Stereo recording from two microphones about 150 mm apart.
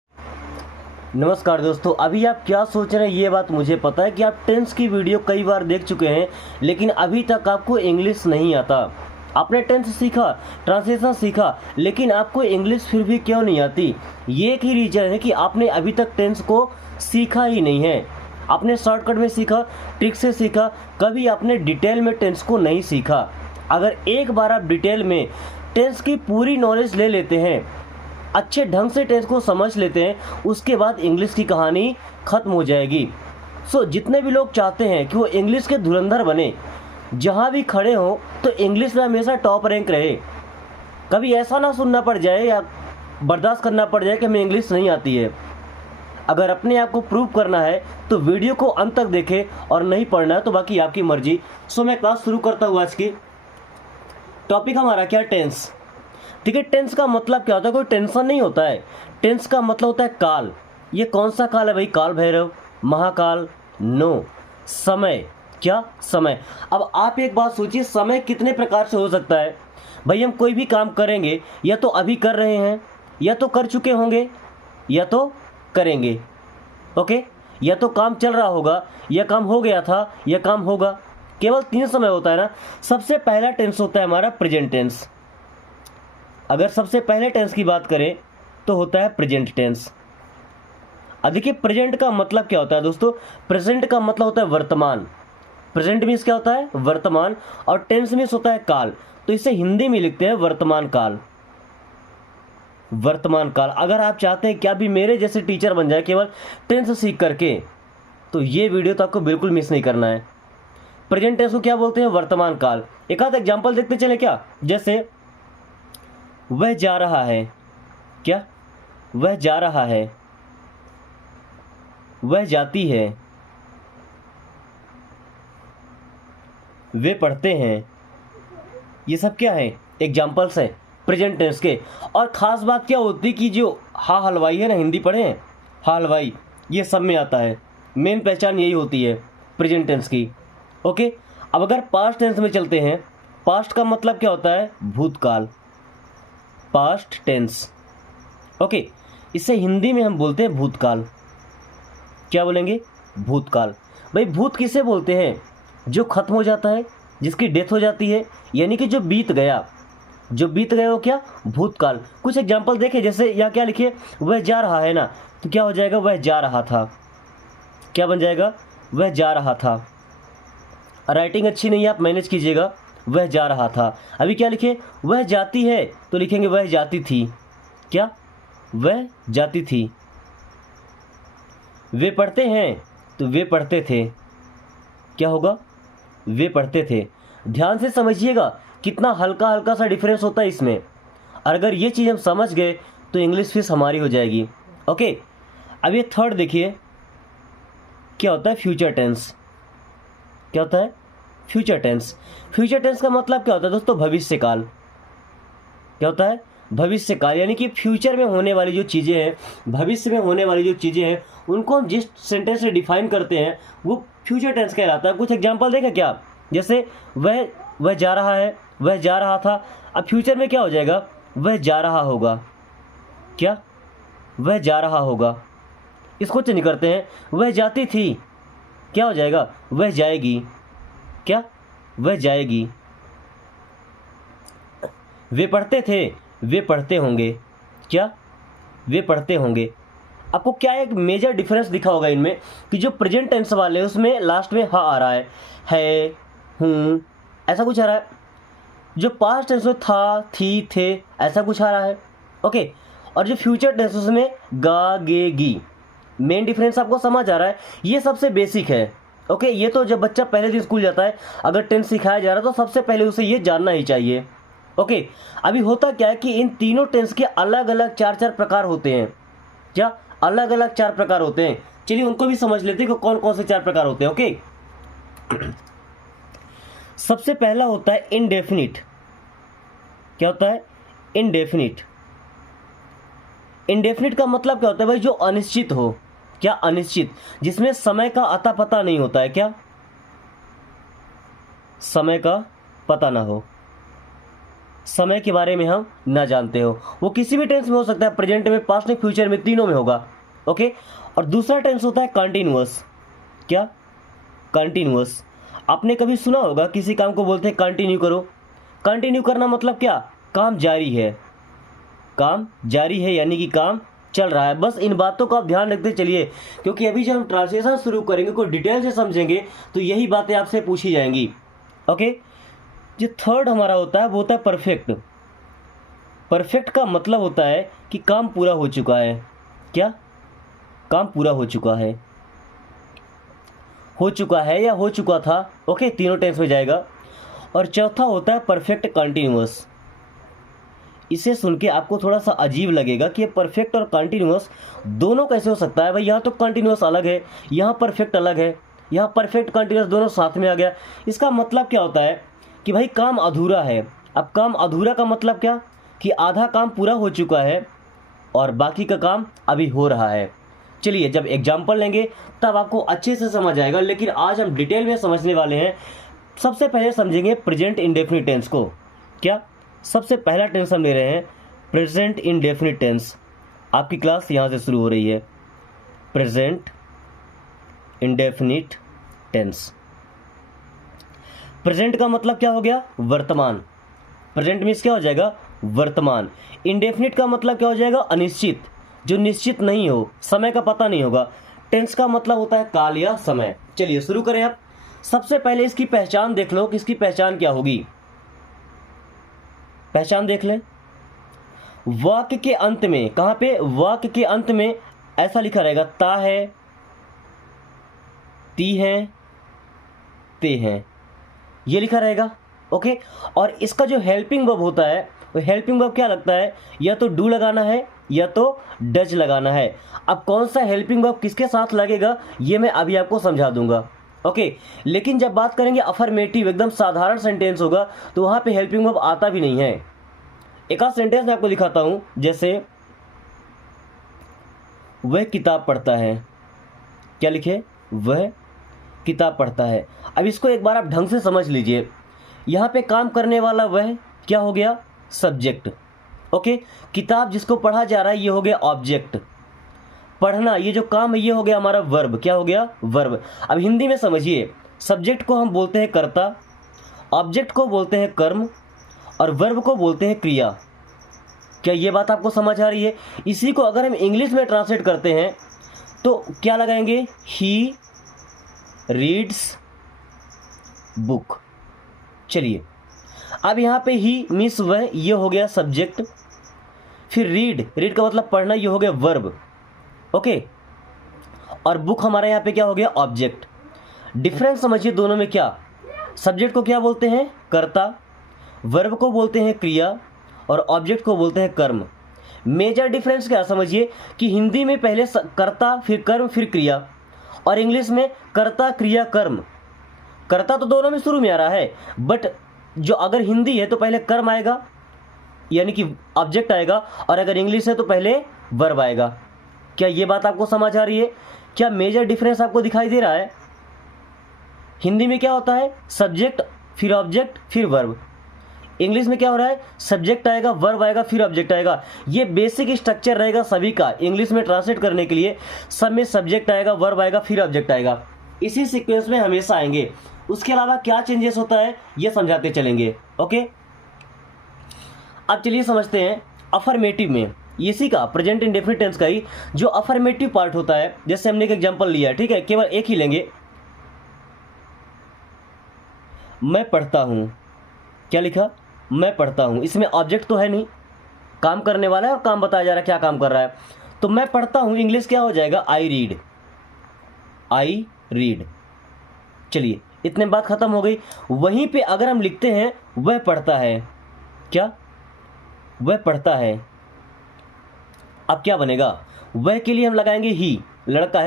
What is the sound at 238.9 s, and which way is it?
Speech, 45° left (ahead or behind).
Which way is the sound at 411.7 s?
35° left (ahead or behind).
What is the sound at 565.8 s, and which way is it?
Speech, 45° left (ahead or behind).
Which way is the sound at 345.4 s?
35° left (ahead or behind).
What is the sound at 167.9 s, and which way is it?
Speech, 45° left (ahead or behind).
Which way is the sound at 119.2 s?
50° left (ahead or behind).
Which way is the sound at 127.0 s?
55° left (ahead or behind).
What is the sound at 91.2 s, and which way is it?
Speech, 50° left (ahead or behind).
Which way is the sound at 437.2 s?
45° left (ahead or behind).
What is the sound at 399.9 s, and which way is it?
Speech, 45° left (ahead or behind).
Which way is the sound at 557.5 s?
45° left (ahead or behind).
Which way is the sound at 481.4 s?
40° left (ahead or behind).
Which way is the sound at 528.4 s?
45° left (ahead or behind).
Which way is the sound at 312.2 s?
50° left (ahead or behind).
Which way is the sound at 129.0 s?
55° left (ahead or behind).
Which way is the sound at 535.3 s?
35° left (ahead or behind).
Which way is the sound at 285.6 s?
35° left (ahead or behind).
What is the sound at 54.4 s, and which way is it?
Speech, 40° left (ahead or behind).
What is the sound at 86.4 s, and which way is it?
Speech, 45° left (ahead or behind).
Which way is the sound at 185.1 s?
45° left (ahead or behind).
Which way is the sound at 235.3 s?
40° left (ahead or behind).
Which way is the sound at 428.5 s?
35° left (ahead or behind).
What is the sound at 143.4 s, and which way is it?
Speech, 45° left (ahead or behind).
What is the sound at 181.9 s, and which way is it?
Speech, 40° left (ahead or behind).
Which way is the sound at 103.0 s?
45° left (ahead or behind).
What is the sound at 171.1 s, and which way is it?
Speech, 40° left (ahead or behind).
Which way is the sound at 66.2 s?
40° left (ahead or behind).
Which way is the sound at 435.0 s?
45° left (ahead or behind).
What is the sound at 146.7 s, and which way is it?
Speech, 50° left (ahead or behind).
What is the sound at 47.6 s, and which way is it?
Speech, 35° left (ahead or behind).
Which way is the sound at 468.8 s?
40° left (ahead or behind).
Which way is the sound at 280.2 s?
55° left (ahead or behind).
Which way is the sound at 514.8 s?
35° left (ahead or behind).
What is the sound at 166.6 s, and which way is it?
Speech, 45° left (ahead or behind).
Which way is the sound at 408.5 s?
45° left (ahead or behind).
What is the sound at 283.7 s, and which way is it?
A woman's voice, 50° left (ahead or behind).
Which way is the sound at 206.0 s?
45° left (ahead or behind).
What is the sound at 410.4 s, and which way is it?
Speech, 45° left (ahead or behind).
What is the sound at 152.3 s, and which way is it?
Speech, 45° left (ahead or behind).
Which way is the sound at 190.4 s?
35° left (ahead or behind).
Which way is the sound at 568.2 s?
45° left (ahead or behind).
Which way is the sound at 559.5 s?
40° left (ahead or behind).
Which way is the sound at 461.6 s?
35° left (ahead or behind).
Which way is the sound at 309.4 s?
45° left (ahead or behind).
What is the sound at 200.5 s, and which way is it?
Speech, 45° left (ahead or behind).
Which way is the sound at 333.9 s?
45° left (ahead or behind).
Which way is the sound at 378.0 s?
55° left (ahead or behind).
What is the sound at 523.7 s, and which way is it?
Speech, 35° left (ahead or behind).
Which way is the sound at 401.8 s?
45° left (ahead or behind).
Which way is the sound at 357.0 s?
45° left (ahead or behind).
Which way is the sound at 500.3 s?
35° left (ahead or behind).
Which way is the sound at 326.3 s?
50° left (ahead or behind).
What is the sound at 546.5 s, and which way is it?
Speech, 45° left (ahead or behind).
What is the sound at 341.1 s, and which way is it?
Speech, 50° left (ahead or behind).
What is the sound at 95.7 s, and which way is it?
Speech, 40° left (ahead or behind).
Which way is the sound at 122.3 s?
45° left (ahead or behind).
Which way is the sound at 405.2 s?
45° left (ahead or behind).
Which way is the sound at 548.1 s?
45° left (ahead or behind).